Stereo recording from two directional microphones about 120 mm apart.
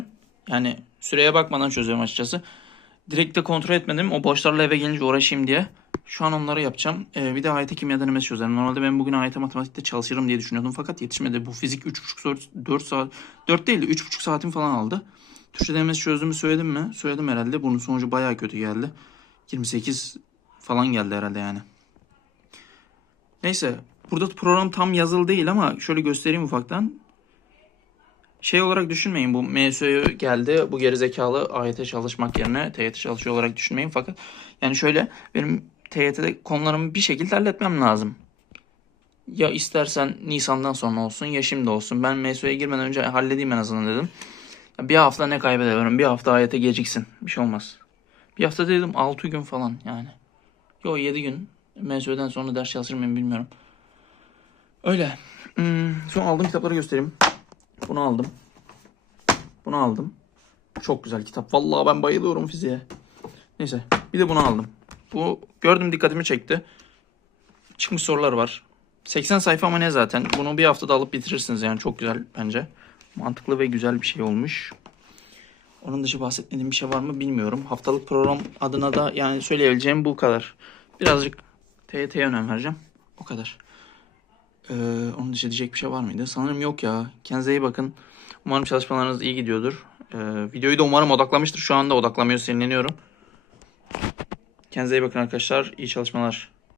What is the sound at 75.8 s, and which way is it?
Speech, 60° right (ahead or behind).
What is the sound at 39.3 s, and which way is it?
Speech, 45° right (ahead or behind).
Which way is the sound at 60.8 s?
35° left (ahead or behind).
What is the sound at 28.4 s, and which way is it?
Speech, 20° right (ahead or behind).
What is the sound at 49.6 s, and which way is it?
Speech, 40° right (ahead or behind).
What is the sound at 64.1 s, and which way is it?
Chopping, 25° left (ahead or behind).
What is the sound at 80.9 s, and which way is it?
Speech, 15° right (ahead or behind).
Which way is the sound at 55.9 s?
25° left (ahead or behind).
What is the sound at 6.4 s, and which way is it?
Speech, 35° right (ahead or behind).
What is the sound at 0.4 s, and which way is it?
Speech, 50° right (ahead or behind).